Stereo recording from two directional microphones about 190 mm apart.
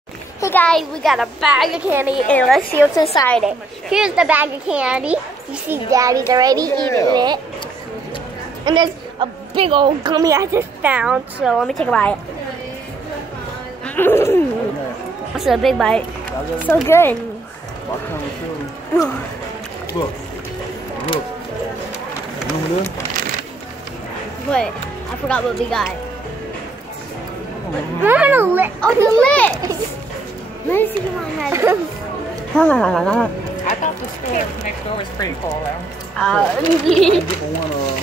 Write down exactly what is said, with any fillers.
Hey guys, we got a bag of candy and let's see what's inside it. Here's the bag of candy. You see Daddy's already eating it. And there's a big old gummy I just found, so let me take a bite. That's a big bite. So good. What? I forgot what we got. Mama, the lip. Oh, the lips. Let me see if Mom has it. I thought the store next door was pretty cool, though. Uh,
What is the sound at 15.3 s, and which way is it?
A child's voice, centre (ahead or behind).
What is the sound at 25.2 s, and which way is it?
Speech, 5° left (ahead or behind).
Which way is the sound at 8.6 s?
25° right (ahead or behind).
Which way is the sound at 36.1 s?
5° left (ahead or behind).